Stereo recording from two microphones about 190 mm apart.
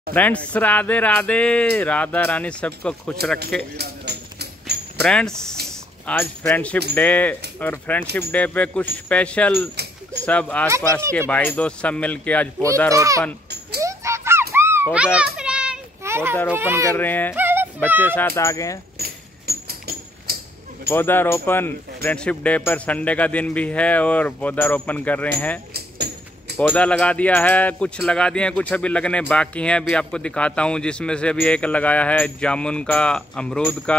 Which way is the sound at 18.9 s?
50° right (ahead or behind).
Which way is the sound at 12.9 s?
15° right (ahead or behind).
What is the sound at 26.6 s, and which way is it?
Speech, 5° left (ahead or behind).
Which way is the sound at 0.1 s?
10° left (ahead or behind).